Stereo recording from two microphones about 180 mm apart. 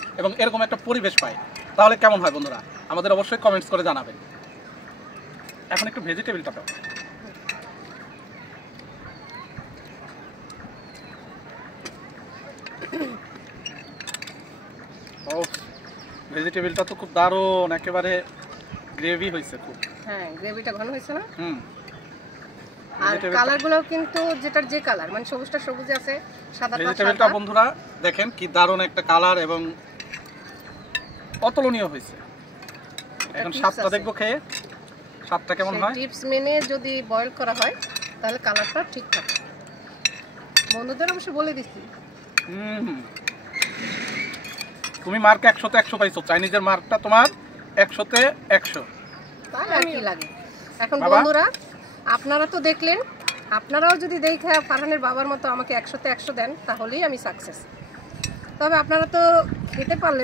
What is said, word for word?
এবং এরকম একটা পরিবেশ পাই, তাহলে কেমন হয় বন্ধুরা? আমাদের অবশ্যই কমেন্টস করে জানাবেন। এখন একটু ভেজিটেবিলটা দাও। ও ভেজিটেবিলটা তো খুব দারুণ, একেবারে গ্রেভি হয়েছে খুব। হ্যাঁ গ্রেভিটা ঘন হয়েছে না? হুম। আর কালারগুলো কিন্তু যেটার যে কালার, মানে সবুজটা সবুজে আছে, সাদাটা সাদা। ভেজিটেবিলটা বন্ধুরা দেখেন কি দারুণ একটা কালার এবং অতুলনীয় হয়েছে। এখন স্বাদটা দেখবো খেয়ে, স্বাদটা কেমন হয়। টিপস মেনে যদি বয়েল করা হয় তাহলে কালারটা ঠিক থাকে। বন্ধুদের অবশ্য বলে দিচ্ছি। হুম তুমি মার্ক একশোতে একশো পাইছো, চাইনিজের মার্কটা তোমার একশোতে একশো। তাহলে আর কি লাগে। এখন বন্ধুরা আপনারা তো দেখলেন, আপনারাও যদি দেখে ফারহানের বাবার মতো আমাকে একশোতে একশো দেন তাহলেই আমি সাকসেস। তবে আপনারা তো খেতে পারলেন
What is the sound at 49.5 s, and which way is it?
A woman's voice, 20° right (ahead or behind).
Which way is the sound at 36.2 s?
20° right (ahead or behind).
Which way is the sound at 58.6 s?
20° right (ahead or behind).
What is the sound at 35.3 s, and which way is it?
Speech, 15° left (ahead or behind).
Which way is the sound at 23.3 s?
20° right (ahead or behind).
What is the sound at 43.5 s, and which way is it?
Mechanisms, 65° right (ahead or behind).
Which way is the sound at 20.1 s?
20° right (ahead or behind).